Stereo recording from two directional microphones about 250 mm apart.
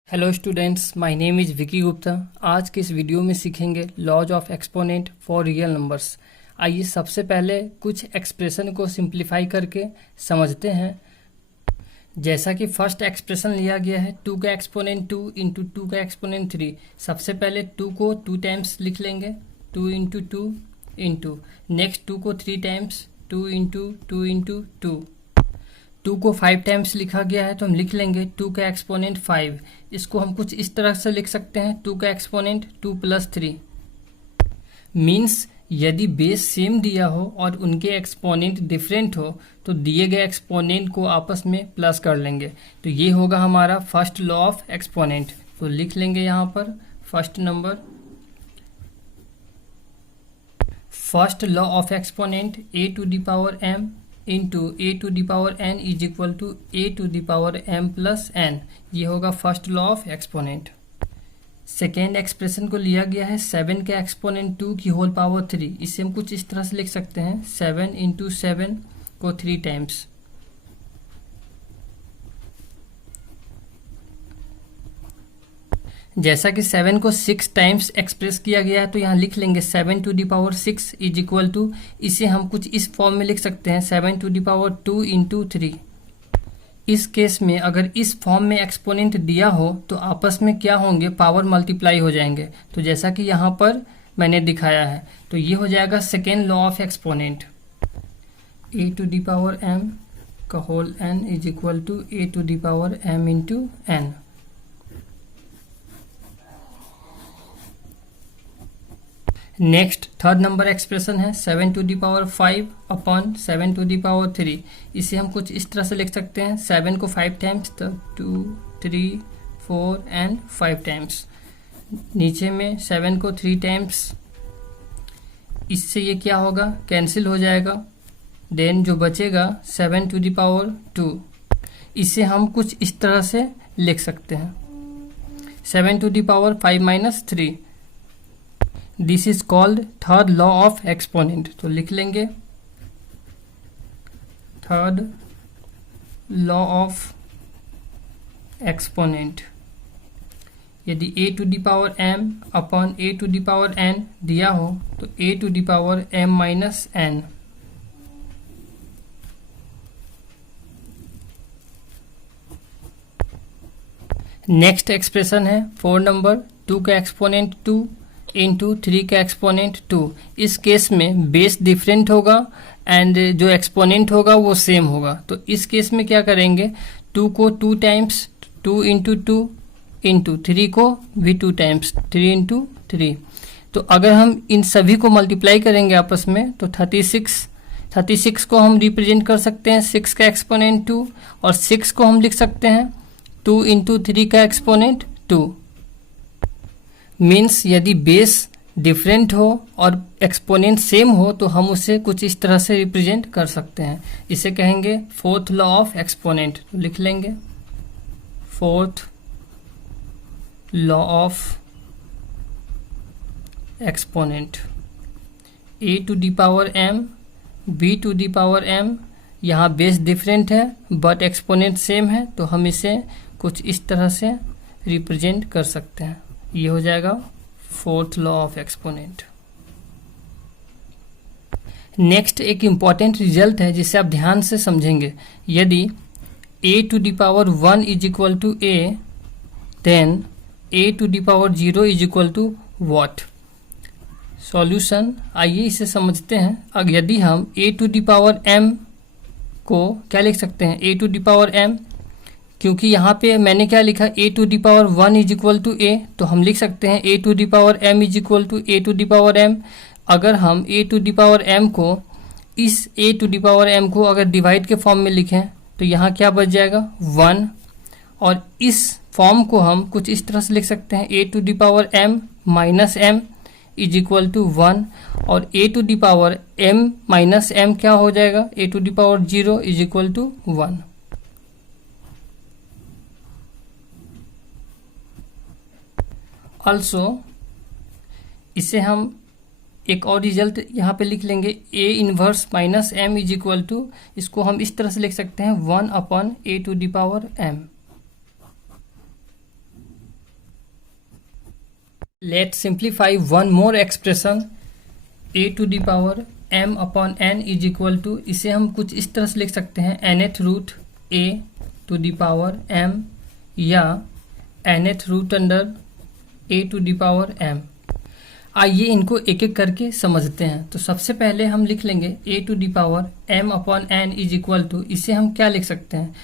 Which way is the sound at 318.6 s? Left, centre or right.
Left.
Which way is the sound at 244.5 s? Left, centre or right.
Left.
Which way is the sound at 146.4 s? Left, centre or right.
Left.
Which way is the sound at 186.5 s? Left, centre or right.
Left.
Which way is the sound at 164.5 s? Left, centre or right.
Left.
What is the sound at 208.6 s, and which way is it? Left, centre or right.
Speech, left.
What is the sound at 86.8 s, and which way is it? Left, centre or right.
A woman's voice, left.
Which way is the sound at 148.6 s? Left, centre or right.
Left.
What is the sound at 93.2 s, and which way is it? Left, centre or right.
Speech, left.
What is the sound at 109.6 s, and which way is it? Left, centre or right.
Speech, left.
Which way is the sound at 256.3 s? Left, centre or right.
Left.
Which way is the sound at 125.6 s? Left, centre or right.
Left.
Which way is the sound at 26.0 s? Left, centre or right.
Left.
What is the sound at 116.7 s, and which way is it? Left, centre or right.
Speech, left.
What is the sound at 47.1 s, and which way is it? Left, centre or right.
Speech, left.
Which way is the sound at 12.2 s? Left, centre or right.
Left.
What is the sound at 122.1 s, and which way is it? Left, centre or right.
Speech, left.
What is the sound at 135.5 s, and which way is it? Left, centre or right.
Speech, left.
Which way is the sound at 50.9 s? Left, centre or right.
Left.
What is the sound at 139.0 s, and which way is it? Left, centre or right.
Speech, left.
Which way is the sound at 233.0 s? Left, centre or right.
Left.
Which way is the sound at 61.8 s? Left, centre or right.
Left.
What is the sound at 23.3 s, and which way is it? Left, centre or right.
Speech, left.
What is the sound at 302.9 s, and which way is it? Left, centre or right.
A woman's voice, left.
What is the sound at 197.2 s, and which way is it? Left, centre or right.
Speech, left.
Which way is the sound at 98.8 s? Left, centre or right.
Left.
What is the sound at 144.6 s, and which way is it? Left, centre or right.
Speech, left.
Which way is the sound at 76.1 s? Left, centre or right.
Left.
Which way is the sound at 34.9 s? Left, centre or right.
Left.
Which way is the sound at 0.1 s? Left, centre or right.
Left.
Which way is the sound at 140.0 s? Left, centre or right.
Left.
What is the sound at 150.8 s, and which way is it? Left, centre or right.
Speech, left.